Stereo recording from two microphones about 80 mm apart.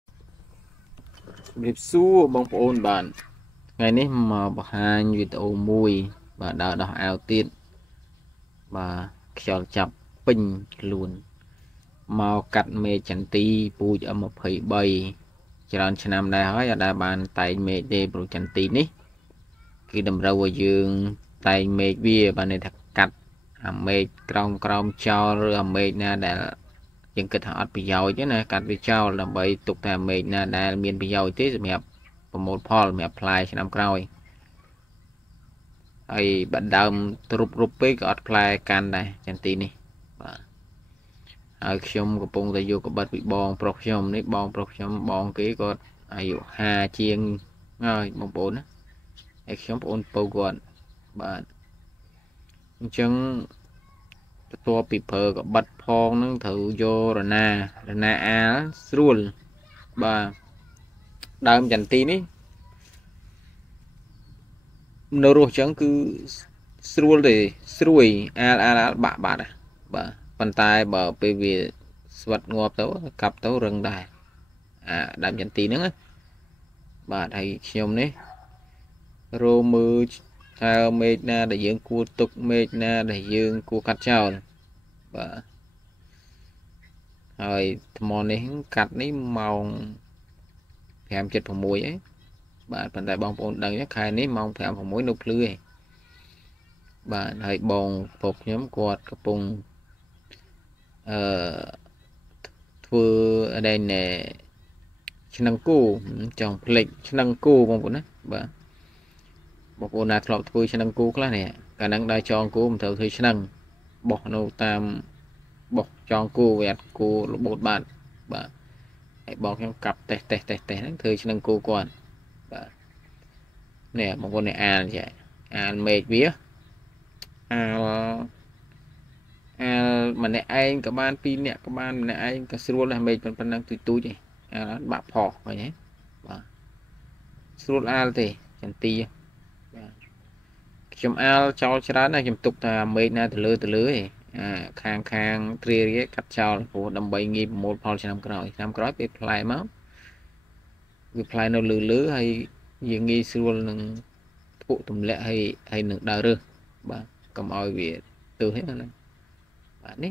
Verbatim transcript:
Rịp xua bông ôn bạn ngày ní mà bà hai video mùi và đã đọc áo tiết và khéo chập pin luôn màu cắt mê chẳng tí bùi ở một phẩy bảy cho nên năm nay hỏi là bàn tay mê đê bùi chẳng tí ní khi đầm rau dương tay mê bia bà này thật cắt mê cong cong cho rồi mê na đã những cái thằng bị giàu chứ này cắt bị cho là bởi tục thằng mê na đã miền bị giàu thế rồi và một pol mẹ apply cho năm rồi ai bạn đâm rụp rụp cái apply can này chẳng tí ní ở trong cái bông tay vô có bật bị bong proxom đấy bong proxom bong cái có ai hà chiên rồi một bốn á ai trong ôn bao gọn bạn chẳng to bị phờ có bật phong nó thử vô rồi na rồi na á luôn bà đâm chẳng tí ní nó rồi chẳng cứ luôn để xuôi a a bạ bạ à bà bàn tay bờ bê vì vật ngọt tấu cặp tấu rừng đài à đâm chẳng tí nữa bà thầy nhôm đấy rô mưa theo mê na để dương cua tục mê na để dương cua cắt chào và rồi mòn này cắt ní màu thèm chật phòng muối ấy bà bàn tay bong ổn đằng nhắc khai ní mong thèm phòng muối nục lưới bà thầy bong phục nhóm quạt cặp bùng thưa ở đây nè năng cù trong lệnh năng cù mong muốn đấy một con nát lọt vui năng cù cái này cả năng đai tròn cù một thầu thấy năng bỏ nâu tam bọc tròn cù vẹt cù một bạn và hãy bỏ trong cặp tè tè tè tè thời năng cù còn nè một con này an vậy an mệt vía à à mà này anh các bạn pin nè các bạn này anh cả sưu là mệt phần phần năng tụi tôi vậy à bạc phò vậy nhé sưu al thì chẳng ti chấm al cho cho này chấm tục là mệt na từ lưới từ lưới à khang khang tre cái cắt cho của đầm bay nghiệp một phò cho năm rồi năm rồi bị play máu bị play nó lưới lưới hay gì nghi sưu nâng phụ tùm lệ hay hay nâng đào rơ bà cầm oi về từ hết này bạn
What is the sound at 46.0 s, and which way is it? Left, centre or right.
Speech, centre.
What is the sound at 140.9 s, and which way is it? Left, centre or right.
Speech, centre.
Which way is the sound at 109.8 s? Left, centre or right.
Centre.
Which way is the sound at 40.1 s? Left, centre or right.
Centre.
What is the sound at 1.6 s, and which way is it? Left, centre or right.
Speech, centre.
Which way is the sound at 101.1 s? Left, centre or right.
Centre.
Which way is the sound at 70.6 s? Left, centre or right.
Centre.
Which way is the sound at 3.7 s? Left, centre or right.
Left.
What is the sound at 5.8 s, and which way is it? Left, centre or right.
Speech, left.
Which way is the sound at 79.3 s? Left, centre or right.
Centre.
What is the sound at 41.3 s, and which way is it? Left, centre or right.
Speech, centre.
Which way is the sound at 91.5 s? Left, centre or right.
Centre.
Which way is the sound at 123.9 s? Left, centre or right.
Centre.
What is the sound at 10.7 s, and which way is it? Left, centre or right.
Speech, centre.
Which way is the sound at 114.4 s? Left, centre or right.
Centre.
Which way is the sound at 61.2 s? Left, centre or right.
Centre.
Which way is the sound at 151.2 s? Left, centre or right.
Centre.